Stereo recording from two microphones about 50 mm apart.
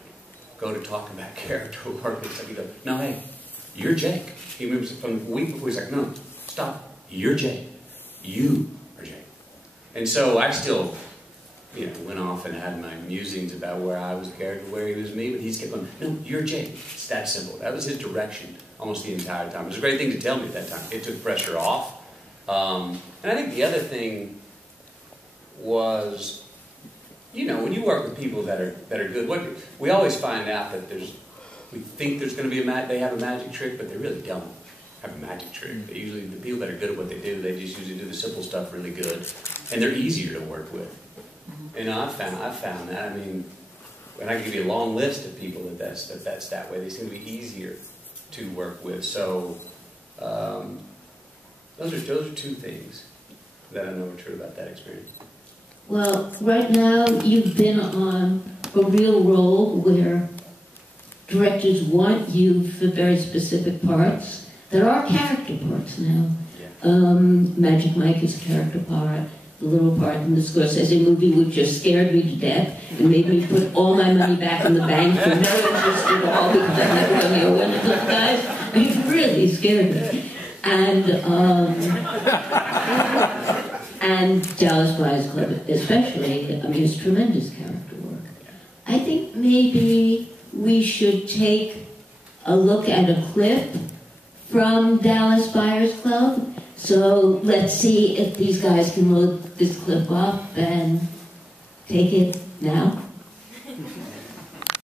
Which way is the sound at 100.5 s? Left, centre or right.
Centre.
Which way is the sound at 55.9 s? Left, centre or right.
Centre.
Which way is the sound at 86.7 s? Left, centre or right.
Left.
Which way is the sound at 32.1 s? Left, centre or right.
Centre.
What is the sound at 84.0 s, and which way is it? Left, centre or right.
Speech, left.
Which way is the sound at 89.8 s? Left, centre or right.
Centre.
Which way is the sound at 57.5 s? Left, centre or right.
Left.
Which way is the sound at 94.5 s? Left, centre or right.
Left.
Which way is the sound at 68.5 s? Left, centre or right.
Centre.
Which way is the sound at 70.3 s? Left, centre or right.
Left.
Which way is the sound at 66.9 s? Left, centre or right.
Left.